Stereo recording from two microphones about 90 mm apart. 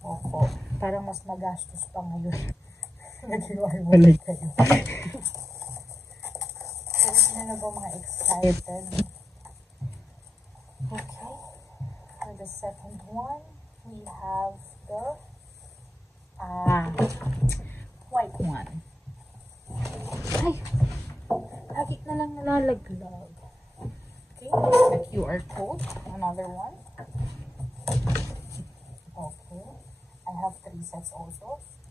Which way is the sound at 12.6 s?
Centre (ahead or behind).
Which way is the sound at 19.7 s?
Centre (ahead or behind).